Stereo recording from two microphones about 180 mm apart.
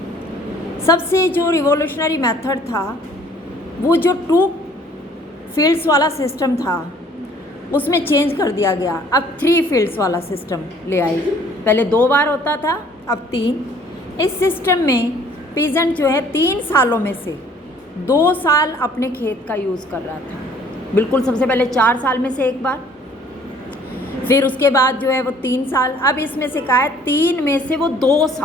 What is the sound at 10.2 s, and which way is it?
A woman's voice, 30° left (ahead or behind).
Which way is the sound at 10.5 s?
15° left (ahead or behind).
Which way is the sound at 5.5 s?
15° left (ahead or behind).